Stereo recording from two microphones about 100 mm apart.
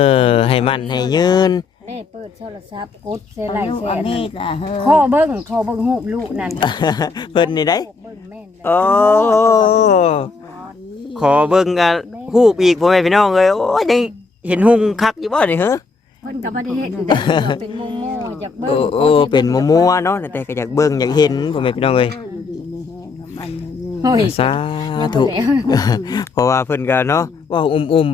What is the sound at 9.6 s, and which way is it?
Speech, 90° left.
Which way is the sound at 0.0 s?
75° left (ahead or behind).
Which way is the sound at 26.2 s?
30° left (ahead or behind).